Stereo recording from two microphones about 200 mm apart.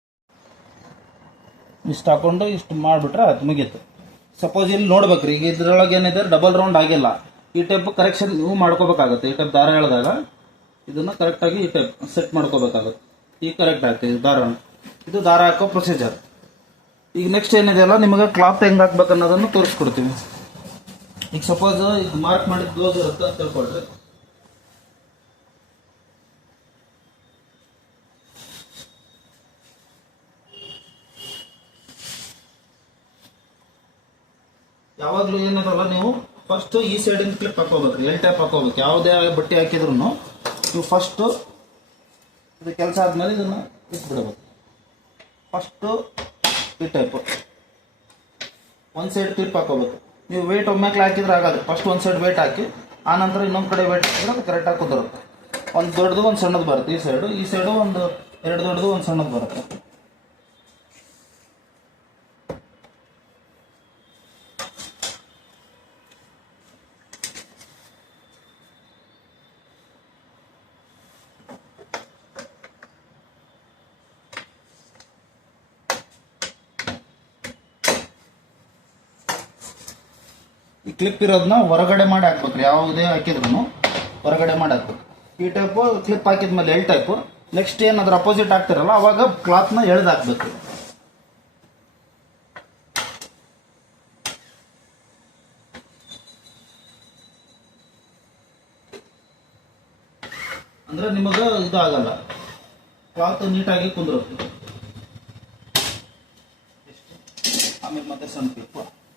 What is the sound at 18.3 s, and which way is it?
Speech, centre (ahead or behind).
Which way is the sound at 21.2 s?
25° right (ahead or behind).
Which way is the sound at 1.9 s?
30° right (ahead or behind).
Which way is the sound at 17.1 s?
25° right (ahead or behind).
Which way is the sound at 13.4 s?
25° right (ahead or behind).